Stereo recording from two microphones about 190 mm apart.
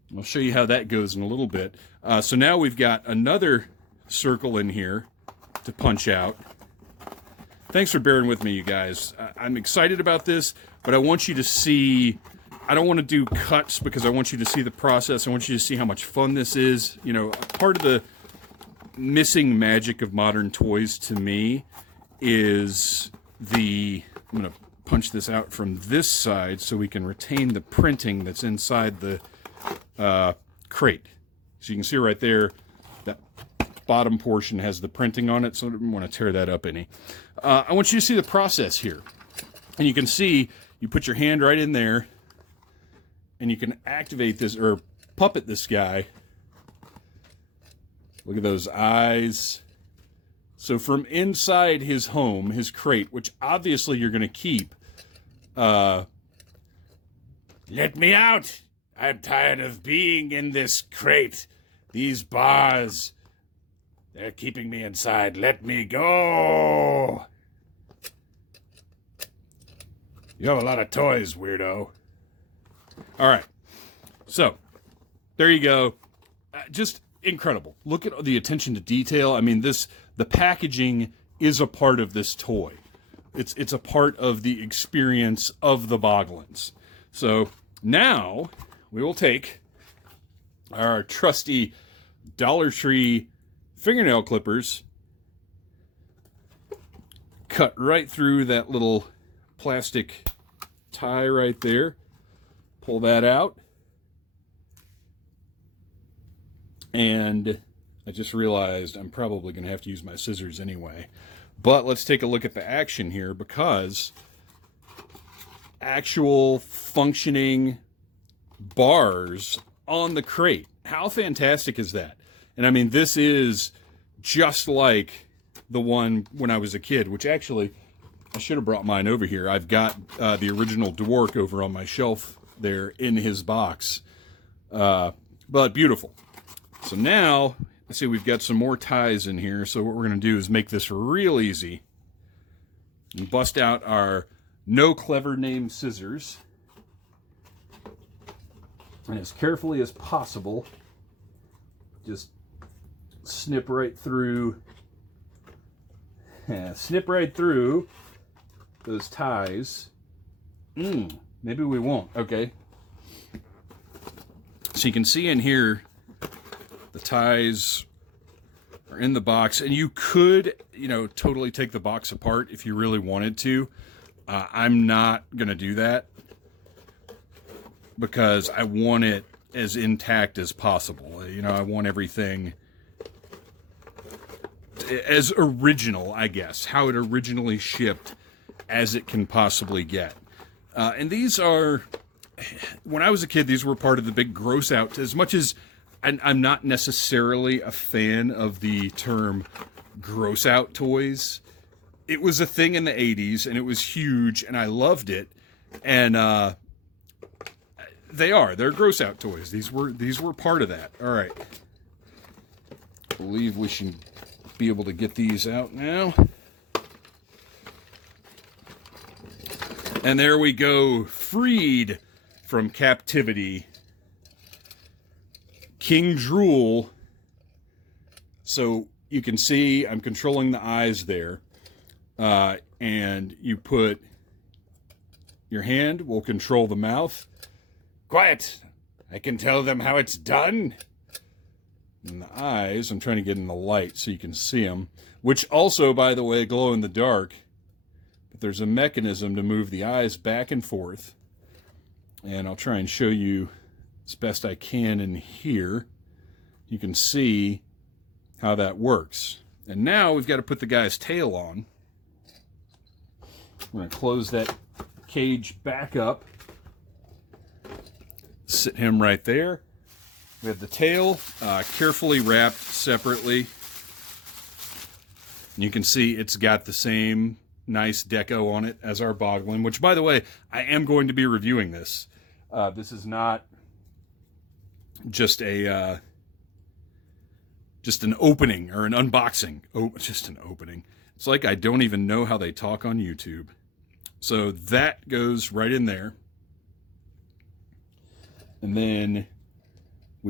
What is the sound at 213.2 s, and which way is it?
Speech, 65° left (ahead or behind).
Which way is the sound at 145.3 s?
25° left (ahead or behind).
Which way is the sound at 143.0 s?
40° left (ahead or behind).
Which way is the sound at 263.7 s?
30° left (ahead or behind).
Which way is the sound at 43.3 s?
30° left (ahead or behind).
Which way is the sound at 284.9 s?
60° left (ahead or behind).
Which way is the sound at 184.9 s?
60° left (ahead or behind).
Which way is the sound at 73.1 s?
35° left (ahead or behind).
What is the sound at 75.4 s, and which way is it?
Speech, 40° left (ahead or behind).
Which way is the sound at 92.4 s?
30° left (ahead or behind).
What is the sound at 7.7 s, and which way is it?
Speech, 40° left (ahead or behind).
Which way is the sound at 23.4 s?
45° left (ahead or behind).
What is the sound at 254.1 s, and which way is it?
Speech, 30° left (ahead or behind).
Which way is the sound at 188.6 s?
50° left (ahead or behind).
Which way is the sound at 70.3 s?
30° left (ahead or behind).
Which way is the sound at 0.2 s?
55° left (ahead or behind).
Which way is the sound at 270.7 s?
45° left (ahead or behind).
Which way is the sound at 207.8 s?
60° left (ahead or behind).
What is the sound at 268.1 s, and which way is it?
Speech, 60° left (ahead or behind).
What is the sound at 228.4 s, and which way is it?
Speech, 30° left (ahead or behind).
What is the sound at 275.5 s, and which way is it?
Speech, 65° left (ahead or behind).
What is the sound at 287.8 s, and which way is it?
Speech, 60° left (ahead or behind).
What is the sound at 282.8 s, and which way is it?
Speech, 10° left (ahead or behind).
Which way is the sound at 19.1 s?
45° left (ahead or behind).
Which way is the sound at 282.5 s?
25° left (ahead or behind).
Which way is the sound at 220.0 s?
65° left (ahead or behind).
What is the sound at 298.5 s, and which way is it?
Speech, 45° left (ahead or behind).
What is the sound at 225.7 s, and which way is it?
Speech, 55° left (ahead or behind).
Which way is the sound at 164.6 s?
65° left (ahead or behind).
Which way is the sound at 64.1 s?
30° left (ahead or behind).